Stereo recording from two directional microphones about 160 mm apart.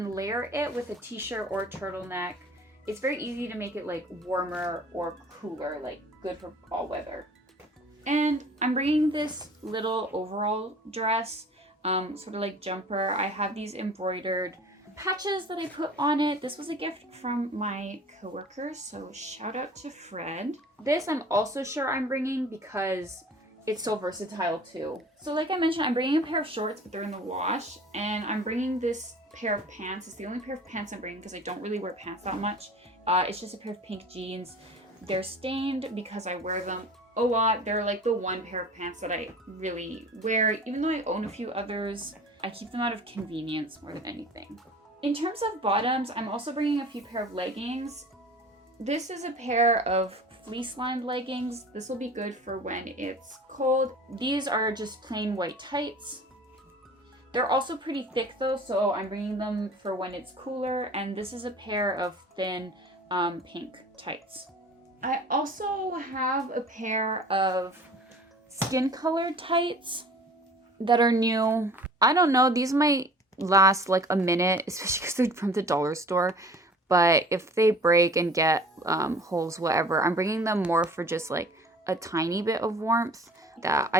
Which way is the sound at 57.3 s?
30° right (ahead or behind).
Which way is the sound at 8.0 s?
50° right (ahead or behind).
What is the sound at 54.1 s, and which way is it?
A woman's voice, 30° right (ahead or behind).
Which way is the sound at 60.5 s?
40° right (ahead or behind).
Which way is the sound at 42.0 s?
35° right (ahead or behind).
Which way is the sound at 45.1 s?
35° right (ahead or behind).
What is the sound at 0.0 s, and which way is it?
A woman's voice, 20° right (ahead or behind).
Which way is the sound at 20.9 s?
20° right (ahead or behind).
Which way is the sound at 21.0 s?
20° right (ahead or behind).